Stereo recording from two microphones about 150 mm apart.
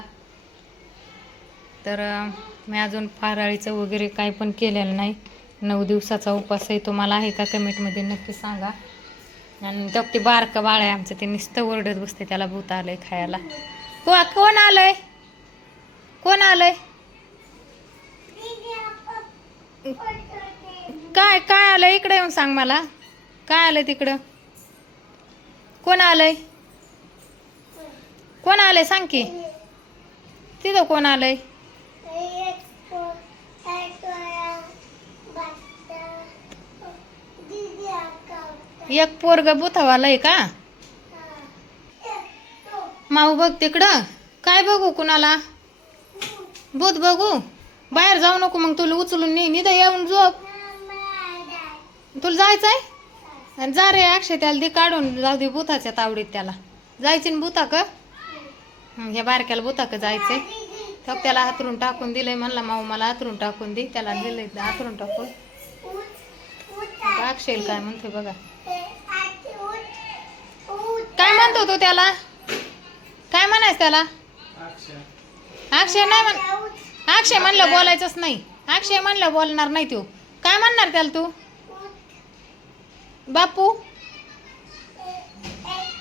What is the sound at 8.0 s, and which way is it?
Speech, 30° right (ahead or behind).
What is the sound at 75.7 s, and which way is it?
A woman's voice, centre (ahead or behind).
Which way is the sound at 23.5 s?
15° right (ahead or behind).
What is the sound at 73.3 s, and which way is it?
A woman's voice, centre (ahead or behind).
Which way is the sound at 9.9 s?
20° right (ahead or behind).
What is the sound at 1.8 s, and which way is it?
Speech, 10° right (ahead or behind).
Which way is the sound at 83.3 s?
Centre (ahead or behind).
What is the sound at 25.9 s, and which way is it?
A woman's voice, 15° right (ahead or behind).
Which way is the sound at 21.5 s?
15° right (ahead or behind).